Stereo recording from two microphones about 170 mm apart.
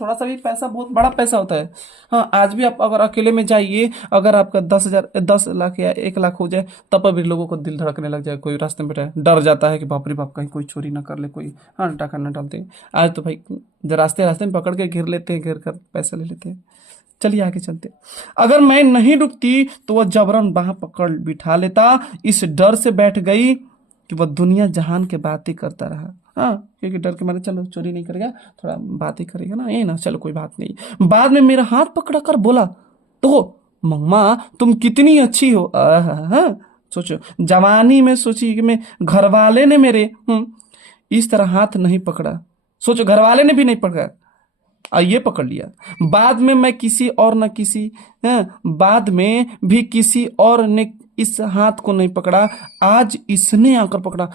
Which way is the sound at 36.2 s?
45° right (ahead or behind).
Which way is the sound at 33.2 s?
40° right (ahead or behind).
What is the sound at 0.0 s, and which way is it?
Speech, 15° right (ahead or behind).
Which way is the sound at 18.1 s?
40° right (ahead or behind).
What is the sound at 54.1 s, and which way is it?
Speech, 25° right (ahead or behind).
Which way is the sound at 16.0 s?
35° right (ahead or behind).